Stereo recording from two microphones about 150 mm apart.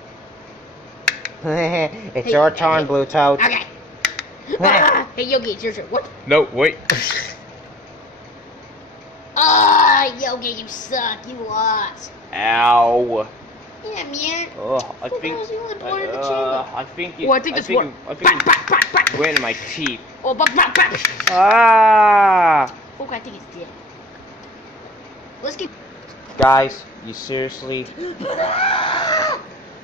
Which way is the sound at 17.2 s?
60° left (ahead or behind).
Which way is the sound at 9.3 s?
55° left (ahead or behind).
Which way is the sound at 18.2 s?
70° left (ahead or behind).